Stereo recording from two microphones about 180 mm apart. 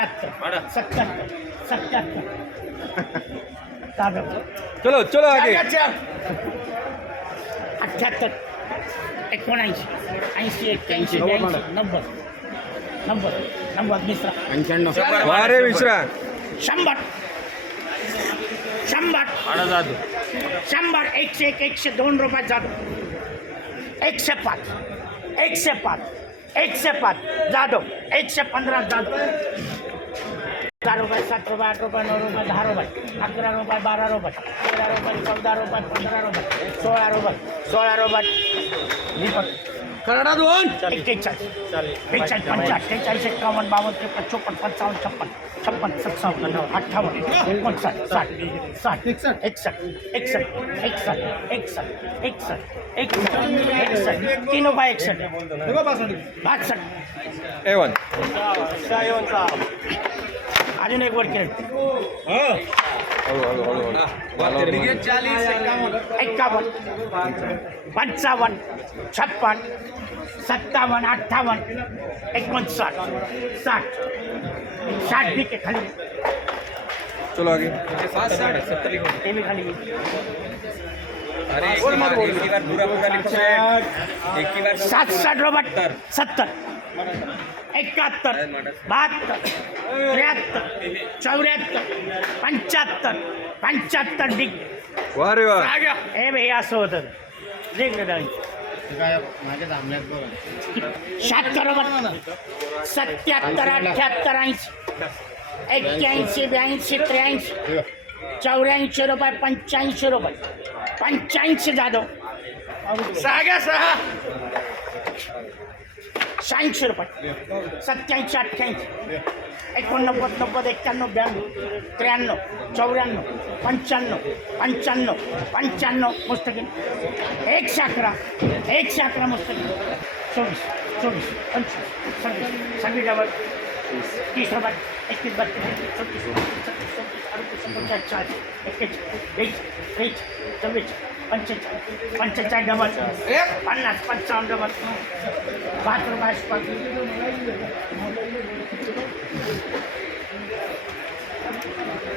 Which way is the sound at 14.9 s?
25° left (ahead or behind).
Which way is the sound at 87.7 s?
25° left (ahead or behind).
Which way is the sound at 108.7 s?
35° left (ahead or behind).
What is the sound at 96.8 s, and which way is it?
Speech, 10° right (ahead or behind).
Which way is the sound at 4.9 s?
20° left (ahead or behind).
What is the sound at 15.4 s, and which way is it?
Speech, 15° left (ahead or behind).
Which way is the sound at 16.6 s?
40° left (ahead or behind).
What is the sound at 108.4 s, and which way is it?
A woman's voice, 35° left (ahead or behind).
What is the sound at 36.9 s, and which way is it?
Speech, 30° left (ahead or behind).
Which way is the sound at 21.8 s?
55° left (ahead or behind).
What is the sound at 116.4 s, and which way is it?
A man's voice, 20° left (ahead or behind).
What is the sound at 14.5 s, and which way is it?
Speech, 45° left (ahead or behind).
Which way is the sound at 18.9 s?
55° left (ahead or behind).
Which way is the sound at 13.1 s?
45° left (ahead or behind).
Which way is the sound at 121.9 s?
25° left (ahead or behind).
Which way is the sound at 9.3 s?
55° left (ahead or behind).